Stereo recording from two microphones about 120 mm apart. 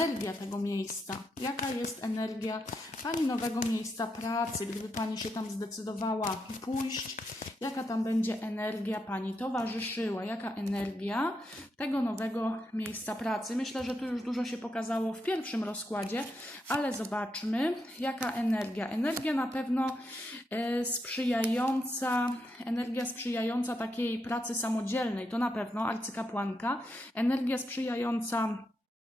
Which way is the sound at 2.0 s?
30° left (ahead or behind).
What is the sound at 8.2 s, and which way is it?
Speech, 15° left (ahead or behind).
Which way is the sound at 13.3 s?
Centre (ahead or behind).